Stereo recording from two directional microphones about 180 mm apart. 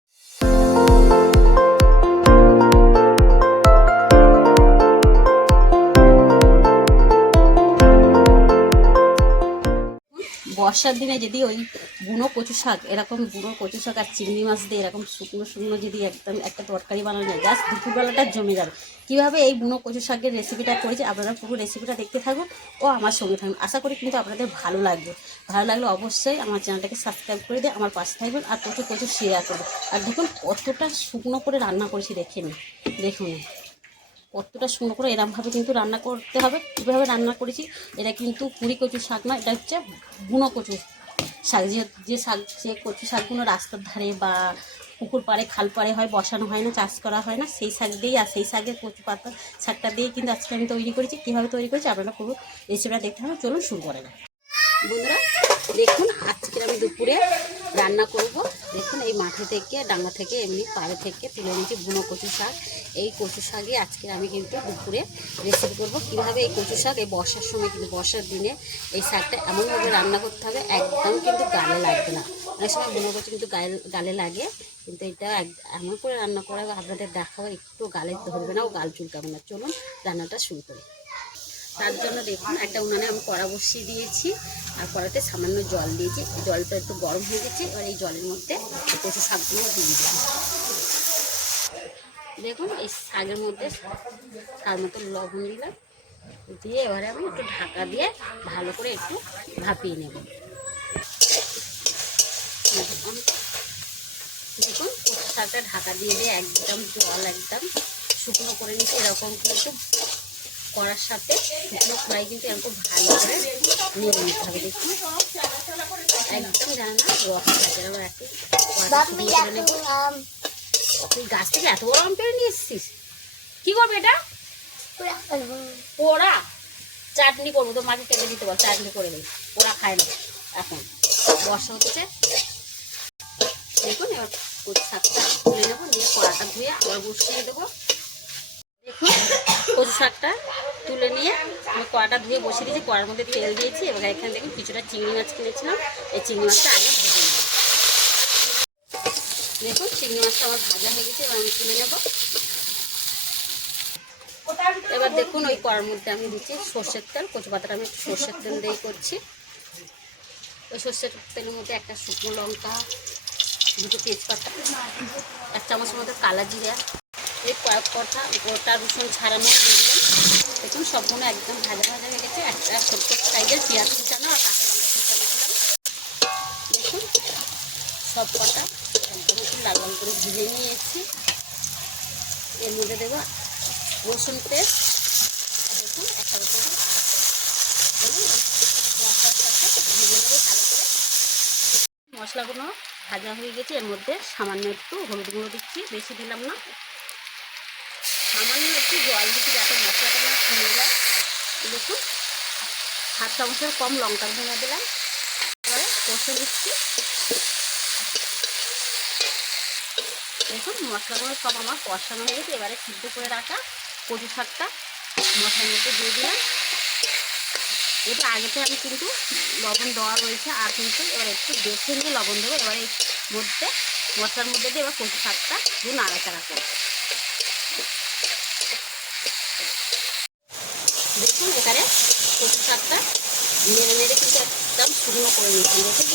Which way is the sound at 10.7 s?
30° right (ahead or behind).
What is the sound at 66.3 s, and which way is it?
Speech, 50° left (ahead or behind).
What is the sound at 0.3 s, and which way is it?
Music, centre (ahead or behind).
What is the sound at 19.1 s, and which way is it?
Speech, 25° right (ahead or behind).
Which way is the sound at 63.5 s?
50° left (ahead or behind).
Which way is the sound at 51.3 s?
20° right (ahead or behind).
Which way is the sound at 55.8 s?
55° left (ahead or behind).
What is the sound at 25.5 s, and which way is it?
A woman's voice, 20° right (ahead or behind).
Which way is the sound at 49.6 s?
20° right (ahead or behind).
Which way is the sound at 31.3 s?
25° right (ahead or behind).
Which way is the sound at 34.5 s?
25° right (ahead or behind).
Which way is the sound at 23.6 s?
25° right (ahead or behind).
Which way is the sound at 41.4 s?
25° right (ahead or behind).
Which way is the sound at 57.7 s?
50° left (ahead or behind).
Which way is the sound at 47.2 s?
25° right (ahead or behind).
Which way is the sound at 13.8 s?
30° right (ahead or behind).